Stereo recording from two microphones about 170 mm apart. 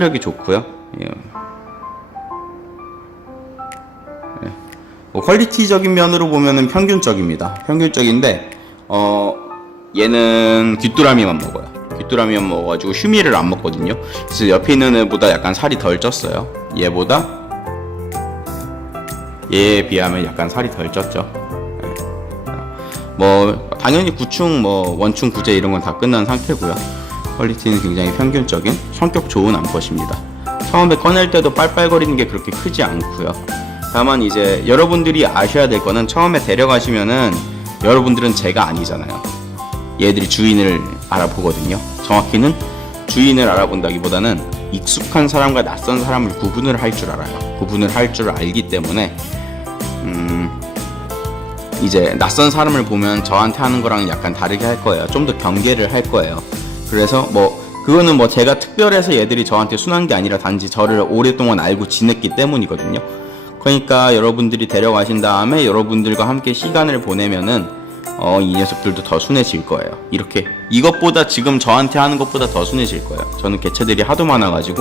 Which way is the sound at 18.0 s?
Centre (ahead or behind).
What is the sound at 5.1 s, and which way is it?
A man's voice, 15° right (ahead or behind).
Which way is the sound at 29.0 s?
Centre (ahead or behind).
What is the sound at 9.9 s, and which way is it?
Speech, 5° right (ahead or behind).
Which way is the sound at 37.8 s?
5° left (ahead or behind).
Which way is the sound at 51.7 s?
5° left (ahead or behind).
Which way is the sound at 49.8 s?
Centre (ahead or behind).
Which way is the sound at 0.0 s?
10° right (ahead or behind).